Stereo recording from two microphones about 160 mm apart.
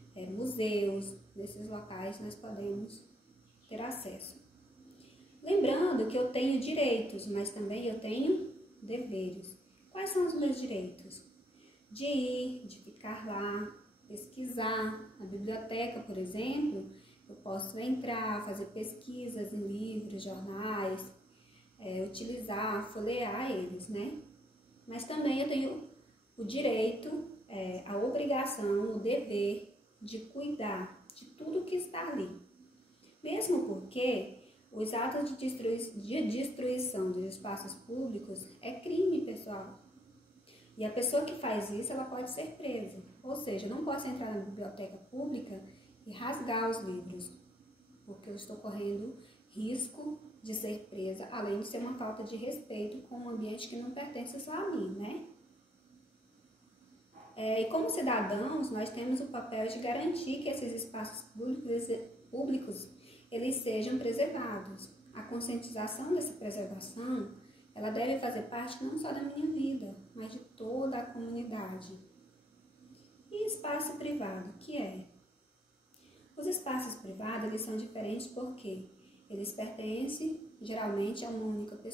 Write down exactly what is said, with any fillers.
é, museus, desses locais nós podemos ter acesso. Lembrando que eu tenho direitos, mas também eu tenho deveres. Quais são os meus direitos? De ir, de ficar lá, pesquisar. Na biblioteca, por exemplo, eu posso entrar, fazer pesquisas em livros, jornais, é, utilizar, folhear eles, né? Mas também eu tenho o direito, é, a obrigação, o dever de cuidar de tudo que está ali. Mesmo porque os atos de, destrui de destruição dos espaços públicos é crime, pessoal. E a pessoa que faz isso, ela pode ser presa. Ou seja, eu não posso entrar na biblioteca pública e rasgar os livros, porque eu estou correndo risco de ser presa, além de ser uma falta de respeito com um ambiente que não pertence só a mim, né? É, e como cidadãos, nós temos o papel de garantir que esses espaços públicos, públicos eles sejam preservados. A conscientização dessa preservação, ela deve fazer parte não só da minha vida, mas de toda a comunidade. E espaço privado, o que é? Os espaços privados, eles são diferentes porque eles pertencem, geralmente, a uma única pessoa.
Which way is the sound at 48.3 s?
30° left (ahead or behind).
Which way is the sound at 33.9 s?
35° left (ahead or behind).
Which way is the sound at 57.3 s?
35° left (ahead or behind).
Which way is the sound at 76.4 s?
35° left (ahead or behind).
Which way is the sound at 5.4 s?
35° left (ahead or behind).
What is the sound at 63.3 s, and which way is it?
A woman's voice, 35° left (ahead or behind).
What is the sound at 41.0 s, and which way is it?
A woman's voice, 35° left (ahead or behind).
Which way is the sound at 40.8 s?
35° left (ahead or behind).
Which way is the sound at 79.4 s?
35° left (ahead or behind).